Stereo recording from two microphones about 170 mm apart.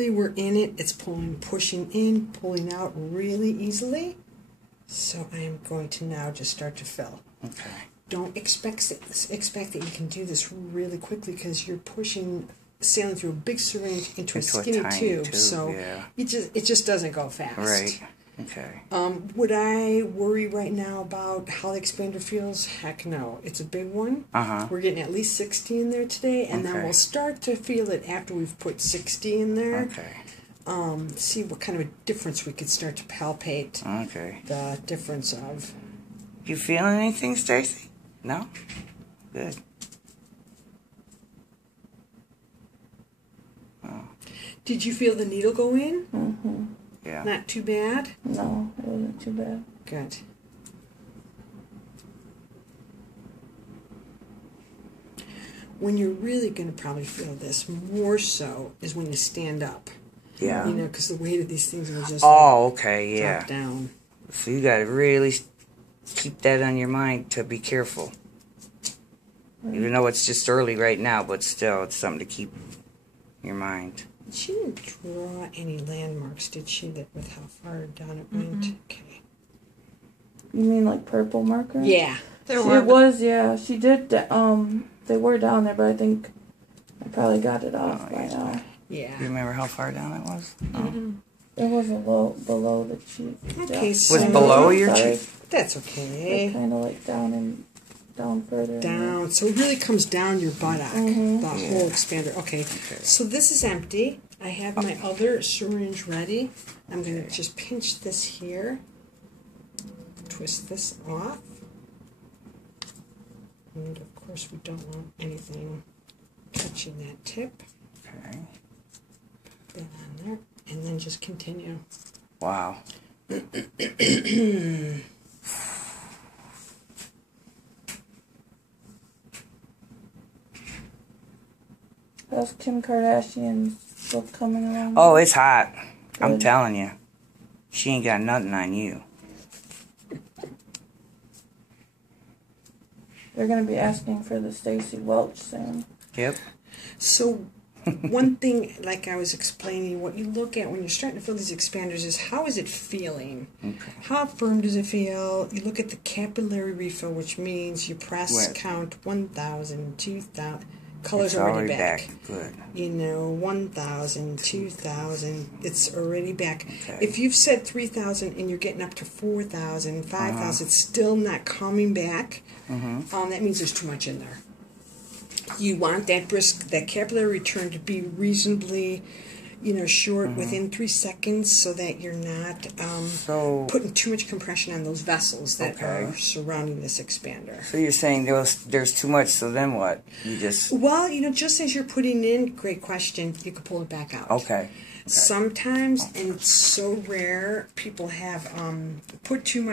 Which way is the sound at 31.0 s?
60° left (ahead or behind).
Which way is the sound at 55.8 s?
65° left (ahead or behind).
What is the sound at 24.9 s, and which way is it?
Speech, 55° left (ahead or behind).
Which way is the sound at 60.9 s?
70° left (ahead or behind).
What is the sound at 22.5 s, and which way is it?
Speech, 55° left (ahead or behind).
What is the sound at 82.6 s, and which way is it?
Speech, 15° right (ahead or behind).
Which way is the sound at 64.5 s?
25° right (ahead or behind).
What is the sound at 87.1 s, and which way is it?
Speech, 25° right (ahead or behind).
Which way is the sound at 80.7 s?
15° right (ahead or behind).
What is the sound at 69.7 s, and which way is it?
Speech, 5° left (ahead or behind).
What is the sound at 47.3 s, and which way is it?
Speech, 55° left (ahead or behind).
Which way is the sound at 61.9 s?
20° left (ahead or behind).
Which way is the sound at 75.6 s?
65° left (ahead or behind).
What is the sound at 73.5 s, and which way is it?
Speech, 5° left (ahead or behind).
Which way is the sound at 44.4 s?
50° left (ahead or behind).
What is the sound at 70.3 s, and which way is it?
Speech, 25° right (ahead or behind).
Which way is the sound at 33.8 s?
5° left (ahead or behind).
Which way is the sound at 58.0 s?
65° left (ahead or behind).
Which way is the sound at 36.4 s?
10° left (ahead or behind).